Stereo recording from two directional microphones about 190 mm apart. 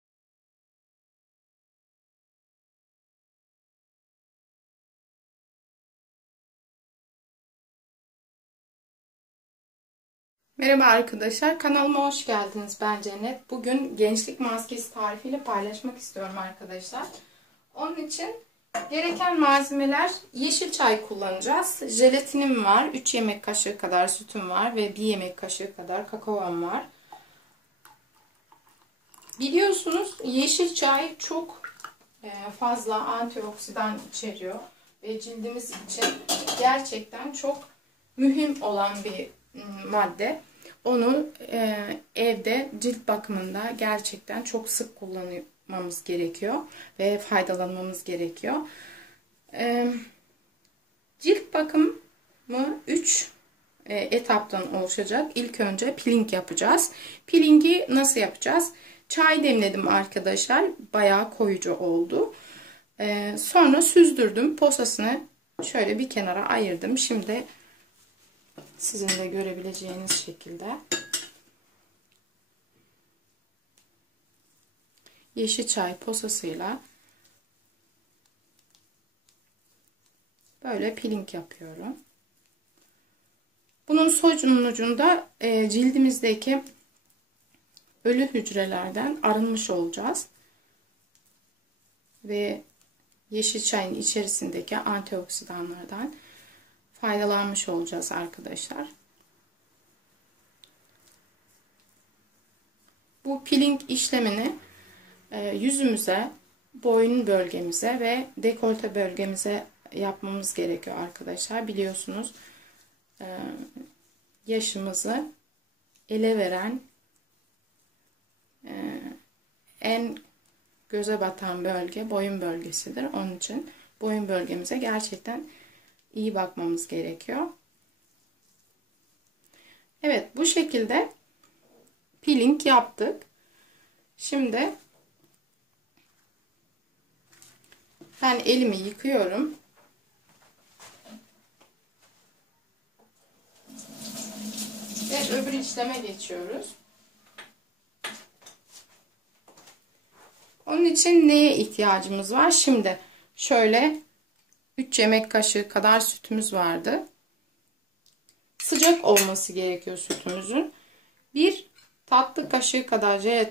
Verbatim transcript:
Merhaba arkadaşlar, kanalıma hoş geldiniz. Ben Cennet. Bugün gençlik maskesi tarifiyle paylaşmak istiyorum arkadaşlar. Onun için gereken malzemeler: yeşil çay kullanacağız. Jelatinim var, üç yemek kaşığı kadar sütüm var ve bir yemek kaşığı kadar kakaom var. Biliyorsunuz yeşil çay çok fazla antioksidan içeriyor ve cildimiz için gerçekten çok mühim olan bir madde. Onu e, evde cilt bakımında gerçekten çok sık kullanmamız gerekiyor ve faydalanmamız gerekiyor. E, cilt bakımı üç e, etaptan oluşacak. İlk önce peeling yapacağız. Peelingi nasıl yapacağız? Çay demledim arkadaşlar. Bayağı koyucu oldu. E, sonra süzdürdüm. Posasını şöyle bir kenara ayırdım. Şimdi sizin de görebileceğiniz şekilde yeşil çay posasıyla böyle peeling yapıyorum. Bunun sonucunda e, cildimizdeki ölü hücrelerden arınmış olacağız ve yeşil çayın içerisindeki antioksidanlardan faydalanmış olacağız arkadaşlar. Bu peeling işlemini yüzümüze, boyun bölgemize ve dekolte bölgemize yapmamız gerekiyor arkadaşlar. Biliyorsunuz yaşımızı ele veren en göze batan bölge boyun bölgesidir. Onun için boyun bölgemize gerçekten iyi bakmamız gerekiyor. Evet, bu şekilde peeling yaptık. Şimdi ben elimi yıkıyorum. Ve öbür işleme geçiyoruz. Onun için neye ihtiyacımız var? Şimdi şöyle üç yemek kaşığı kadar sütümüz vardı. Sıcak olması gerekiyor sütümüzün. bir tatlı kaşığı kadar jelatin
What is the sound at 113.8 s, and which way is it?
Speech, 45° right (ahead or behind).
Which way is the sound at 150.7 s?
45° right (ahead or behind).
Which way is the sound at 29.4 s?
30° right (ahead or behind).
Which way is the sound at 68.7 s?
35° right (ahead or behind).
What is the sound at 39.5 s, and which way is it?
Speech, 45° right (ahead or behind).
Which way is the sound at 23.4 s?
40° right (ahead or behind).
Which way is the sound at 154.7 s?
50° right (ahead or behind).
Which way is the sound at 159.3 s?
35° right (ahead or behind).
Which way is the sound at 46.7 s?
45° right (ahead or behind).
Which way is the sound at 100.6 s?
50° right (ahead or behind).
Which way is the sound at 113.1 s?
45° right (ahead or behind).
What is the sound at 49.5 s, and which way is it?
Speech, 55° right (ahead or behind).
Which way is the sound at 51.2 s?
50° right (ahead or behind).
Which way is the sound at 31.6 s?
20° right (ahead or behind).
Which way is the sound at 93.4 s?
45° right (ahead or behind).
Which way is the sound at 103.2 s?
45° right (ahead or behind).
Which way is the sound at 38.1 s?
10° right (ahead or behind).